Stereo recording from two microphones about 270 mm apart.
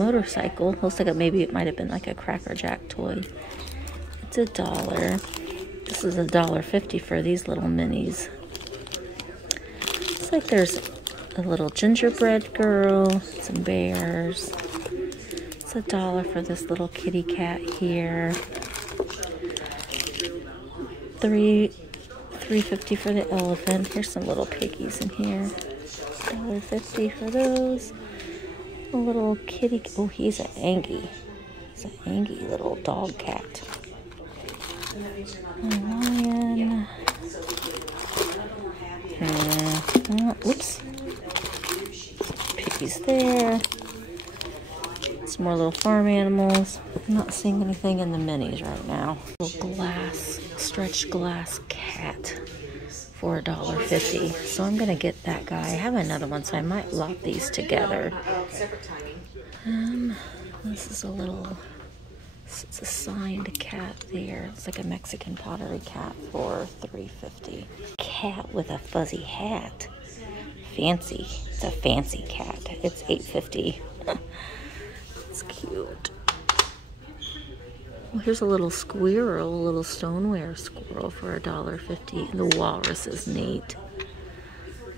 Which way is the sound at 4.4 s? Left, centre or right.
Centre.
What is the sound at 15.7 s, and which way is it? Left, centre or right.
Speech, centre.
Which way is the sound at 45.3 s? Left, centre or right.
Centre.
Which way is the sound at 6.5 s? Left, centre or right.
Centre.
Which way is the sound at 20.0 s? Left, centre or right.
Left.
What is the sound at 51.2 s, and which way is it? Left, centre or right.
Speech, centre.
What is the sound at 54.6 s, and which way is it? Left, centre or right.
Speech, centre.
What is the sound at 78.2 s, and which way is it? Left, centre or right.
A woman's voice, centre.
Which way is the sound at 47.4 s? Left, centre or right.
Centre.